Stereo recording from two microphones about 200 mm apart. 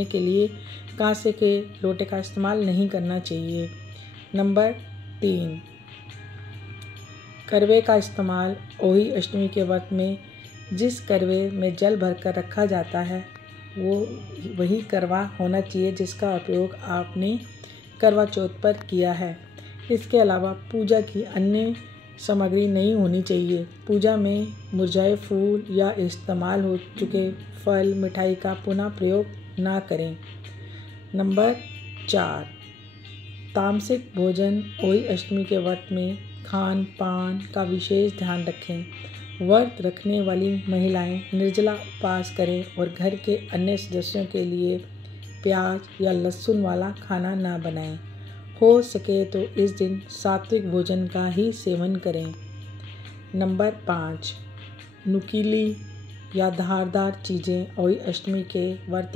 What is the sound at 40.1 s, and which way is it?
Speech, 25° right (ahead or behind).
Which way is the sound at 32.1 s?
25° right (ahead or behind).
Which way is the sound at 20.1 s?
20° right (ahead or behind).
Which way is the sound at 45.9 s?
30° right (ahead or behind).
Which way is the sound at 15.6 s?
25° right (ahead or behind).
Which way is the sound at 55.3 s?
25° right (ahead or behind).